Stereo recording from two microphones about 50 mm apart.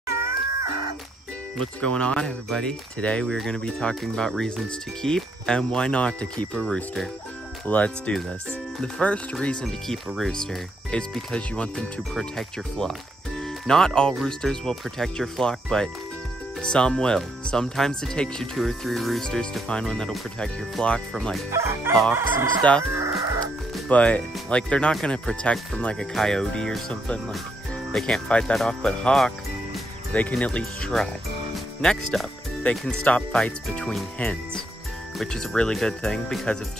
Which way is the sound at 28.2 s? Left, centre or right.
Left.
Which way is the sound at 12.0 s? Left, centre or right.
Centre.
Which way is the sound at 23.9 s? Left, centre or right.
Left.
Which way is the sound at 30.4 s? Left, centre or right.
Centre.